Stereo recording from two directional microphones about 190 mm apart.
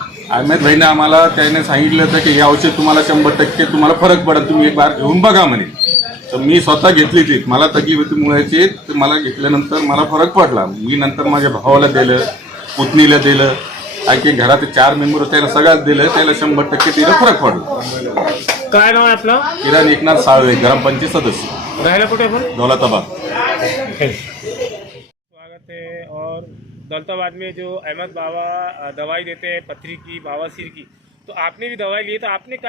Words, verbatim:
अहमद भाईने आम्हाला त्याने सांगितलं होतं की हे औषध तुम्हाला शंभर टक्के तुम्हाला फरक पडेल, तुम्ही एक बार घेऊन बघा म्हणे. तर मी स्वतः घेतली ती, मला तकलीफ होती मुळाची, तर मला घेतल्यानंतर मला फरक पडला. मी नंतर माझ्या भावाला दिलं, पुतणीला दिलं, आणखी घरात चार मेंबर त्याला सगळ्यात दिलं, त्याला शंभर टक्के तिला फरक पडला. काय नाव आहे आपलं? किरण एकनाथ साळवे, ग्रामपंचायत सदस्य. राहायला कुठे पण? दौलताबाद. स्वागत है. और दौलताबाद में जो अहमद बाबा दवाई देते हैं पथरी की, बवासीर की, तो आपने भी दवाई ली, तो आपने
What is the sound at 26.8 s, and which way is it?
Speech, 70° right (ahead or behind).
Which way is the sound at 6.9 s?
25° right (ahead or behind).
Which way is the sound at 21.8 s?
45° left (ahead or behind).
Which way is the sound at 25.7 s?
65° right (ahead or behind).